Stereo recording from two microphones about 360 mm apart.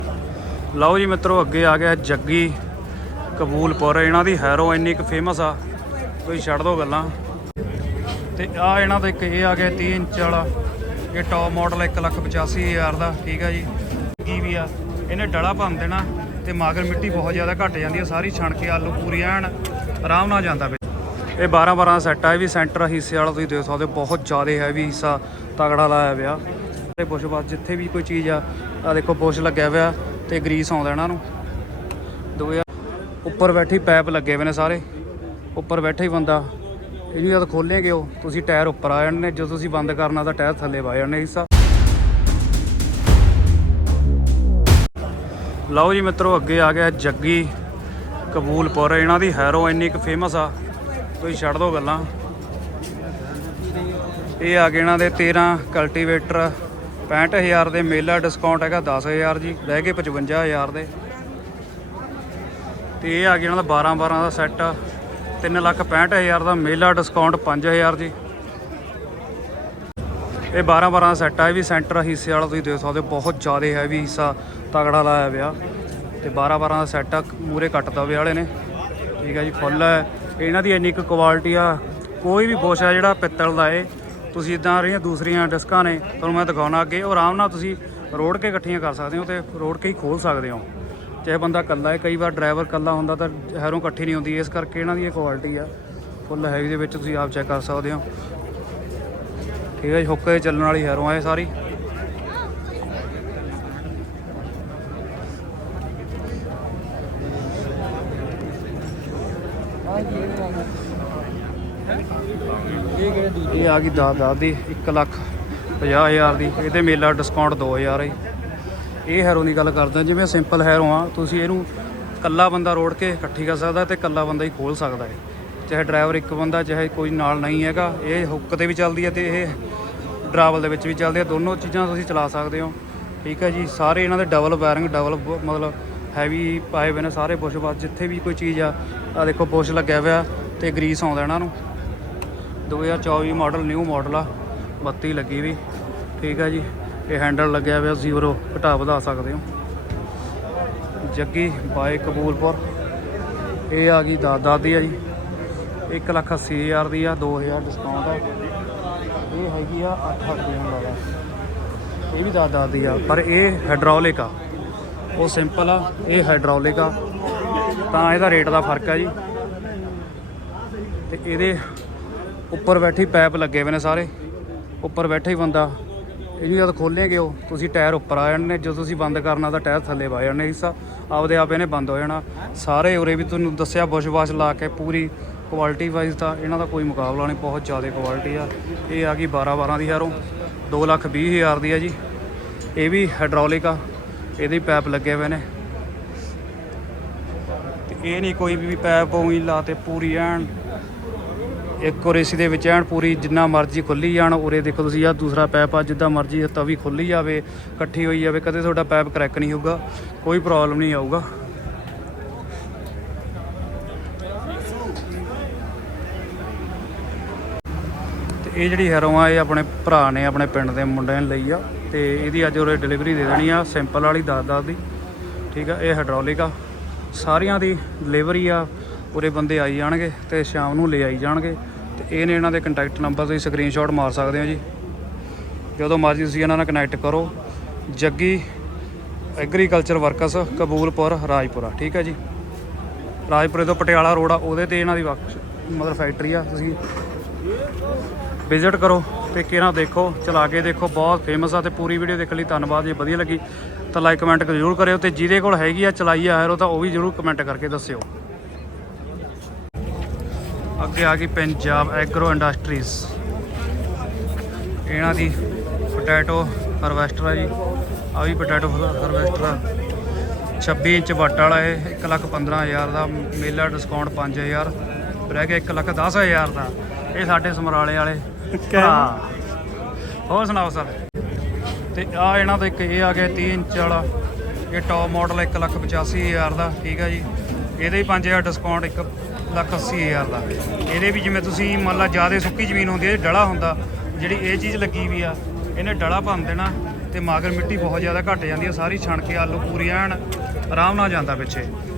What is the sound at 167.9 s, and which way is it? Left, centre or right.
Speech, centre.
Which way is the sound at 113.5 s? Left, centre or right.
Centre.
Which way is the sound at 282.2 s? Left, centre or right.
Centre.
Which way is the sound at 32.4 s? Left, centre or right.
Centre.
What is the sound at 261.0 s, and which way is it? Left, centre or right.
A man's voice, centre.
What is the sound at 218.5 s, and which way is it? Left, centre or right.
Speech, centre.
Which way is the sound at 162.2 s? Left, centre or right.
Centre.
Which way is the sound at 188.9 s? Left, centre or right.
Centre.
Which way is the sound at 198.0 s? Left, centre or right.
Centre.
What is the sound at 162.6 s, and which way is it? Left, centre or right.
Speech, centre.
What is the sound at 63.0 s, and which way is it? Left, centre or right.
Speech, centre.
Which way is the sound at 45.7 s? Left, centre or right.
Centre.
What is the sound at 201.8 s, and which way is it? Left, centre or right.
Speech, centre.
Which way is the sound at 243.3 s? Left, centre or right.
Centre.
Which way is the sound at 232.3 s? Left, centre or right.
Centre.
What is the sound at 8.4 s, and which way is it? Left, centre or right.
Speech, centre.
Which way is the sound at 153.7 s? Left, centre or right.
Centre.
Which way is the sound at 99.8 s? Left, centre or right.
Centre.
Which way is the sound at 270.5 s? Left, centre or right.
Centre.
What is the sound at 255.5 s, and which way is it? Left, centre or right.
A man's voice, centre.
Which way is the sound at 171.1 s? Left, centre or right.
Centre.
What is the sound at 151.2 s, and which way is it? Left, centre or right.
A man's voice, centre.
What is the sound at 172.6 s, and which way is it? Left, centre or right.
Speech, centre.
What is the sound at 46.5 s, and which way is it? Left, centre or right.
Speech, centre.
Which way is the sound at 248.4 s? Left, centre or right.
Centre.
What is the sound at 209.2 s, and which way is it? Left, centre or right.
Speech, centre.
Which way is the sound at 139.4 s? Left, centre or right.
Centre.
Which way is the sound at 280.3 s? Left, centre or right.
Centre.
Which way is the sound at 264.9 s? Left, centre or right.
Centre.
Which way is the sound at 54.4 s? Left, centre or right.
Centre.